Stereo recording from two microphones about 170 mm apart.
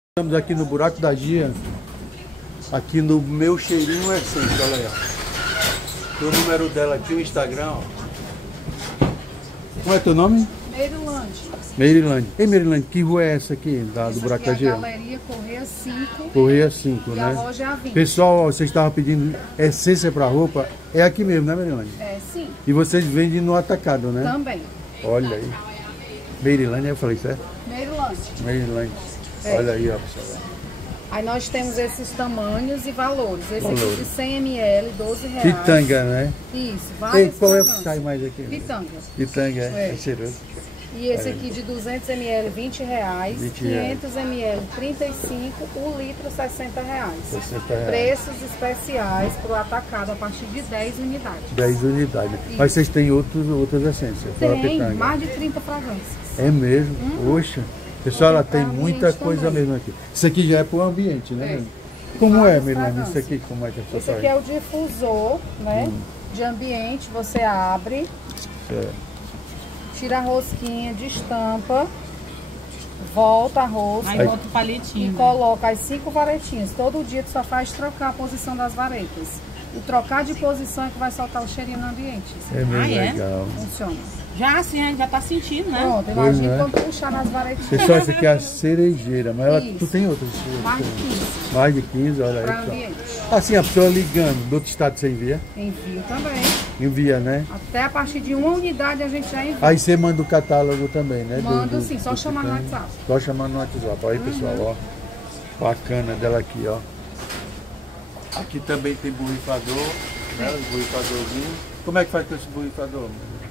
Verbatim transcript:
Estamos aqui no Buraco da Gia, aqui no Meu Cheirinho Essência, olha aí, ó. O número dela aqui, o Instagram, ó. Como é teu nome? Merilândia. Merilândia. Ei, Merilândia, que rua é essa aqui, da, do Buraco da Gia? É a Galeria Correia cinco. Correia cinco, né? A loja é a vinte. Pessoal, vocês estavam pedindo essência para roupa, é aqui mesmo, né, Merilândia? É, sim. E vocês vendem no atacado, né? Também. Olha aí. Merilândia, eu falei certo? Merilândia. Merilândia. É. Olha aí, ó, pessoal. Aí nós temos esses tamanhos e valores. Esse valores. Aqui de cem mililitros, doze reais. Pitanga, né? Isso, vários. E qual é o que sai mais aqui? Pitanga. Pitanga, é, é cheiroso. E esse aqui de duzentos mililitros, vinte reais. quinhentos mililitros, trinta e cinco. O litro, sessenta reais. sessenta reais. Preços especiais para o atacado a partir de dez unidades. dez unidades. Isso. Mas vocês têm outros, outras essências? Tem, mais de trinta fragrâncias. É mesmo? Hum. Poxa. Pessoal, ela tem muita coisa também. Mesmo aqui. Isso aqui já é para o ambiente, né? É. Como é, Merilândia? Isso aqui, como é que a pessoa Esse aqui faz? É o difusor, né? Hum. De ambiente, você abre, certo. Tira a rosquinha, destampa, volta a rosca. Aí volta o palitinho. E coloca as cinco varetinhas. Todo dia tu só faz trocar a posição das varetas. O trocar de posição é que vai soltar o cheirinho no ambiente. É mesmo, ah, legal. É? Funciona. Já assim, a gente já tá sentindo, né? Pronto, imagina quando é. Puxar nas varetinhas. Pessoal, essa aqui é a cerejeira, mas ela, tu tem outras? Mais de quinze. Mais de quinze, olha pra aí. Ambiente. Assim, a pessoa ligando do outro estado você envia? Envio também. Envia, né? Até a partir de uma unidade a gente já envia. Aí você manda o catálogo também, né? Manda sim, só chamar no WhatsApp. Só chamar no WhatsApp. Aí, uhum. Pessoal, ó. Bacana dela aqui, ó. Aqui também tem borrifador, né? Os borrifadorzinhos. Como é que faz com esse borrifador?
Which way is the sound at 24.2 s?
5° left (ahead or behind).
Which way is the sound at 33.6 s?
10° left (ahead or behind).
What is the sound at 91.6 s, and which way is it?
Speech, 10° left (ahead or behind).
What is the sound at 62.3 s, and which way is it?
Speech, 35° left (ahead or behind).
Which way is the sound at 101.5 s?
5° left (ahead or behind).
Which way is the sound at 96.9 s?
15° left (ahead or behind).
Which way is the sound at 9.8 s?
35° left (ahead or behind).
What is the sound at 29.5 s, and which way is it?
Speech, centre (ahead or behind).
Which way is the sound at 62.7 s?
20° left (ahead or behind).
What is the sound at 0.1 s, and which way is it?
Speech, 10° left (ahead or behind).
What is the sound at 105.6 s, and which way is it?
Speech, centre (ahead or behind).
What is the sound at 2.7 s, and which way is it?
Speech, 20° left (ahead or behind).